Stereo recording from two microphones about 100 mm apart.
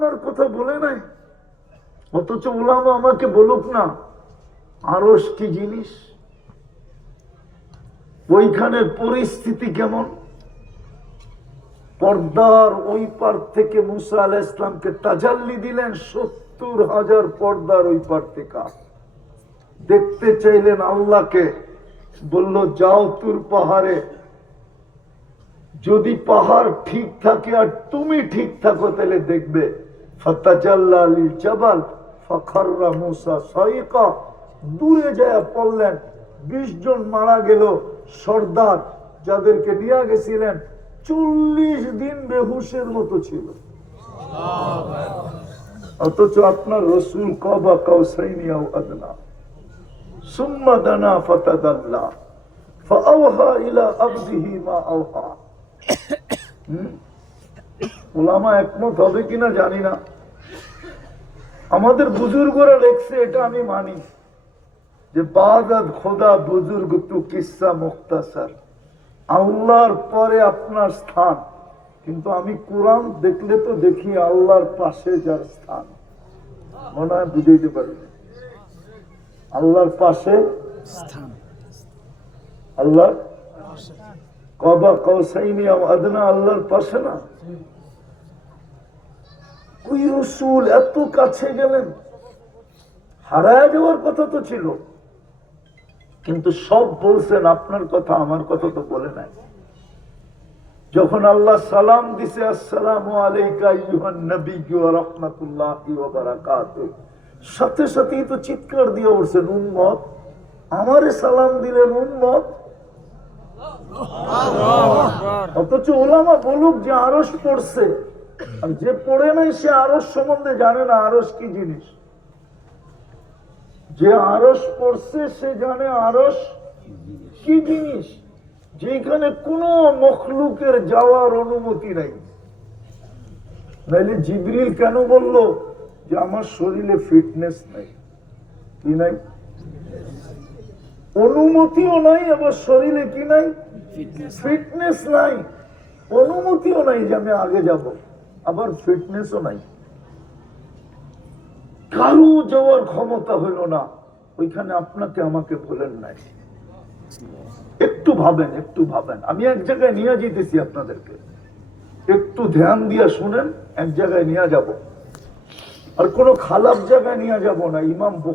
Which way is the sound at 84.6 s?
30° right (ahead or behind).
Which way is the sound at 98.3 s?
40° right (ahead or behind).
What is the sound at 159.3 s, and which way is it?
A man's voice, 20° right (ahead or behind).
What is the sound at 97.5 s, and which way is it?
Speech, 20° right (ahead or behind).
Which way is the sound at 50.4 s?
15° right (ahead or behind).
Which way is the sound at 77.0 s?
30° right (ahead or behind).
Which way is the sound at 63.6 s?
25° right (ahead or behind).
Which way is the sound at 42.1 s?
30° right (ahead or behind).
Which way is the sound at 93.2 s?
30° right (ahead or behind).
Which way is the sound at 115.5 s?
25° right (ahead or behind).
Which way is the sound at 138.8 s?
30° right (ahead or behind).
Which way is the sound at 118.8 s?
40° right (ahead or behind).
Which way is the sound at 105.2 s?
35° right (ahead or behind).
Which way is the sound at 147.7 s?
25° right (ahead or behind).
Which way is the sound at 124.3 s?
35° right (ahead or behind).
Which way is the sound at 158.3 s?
30° right (ahead or behind).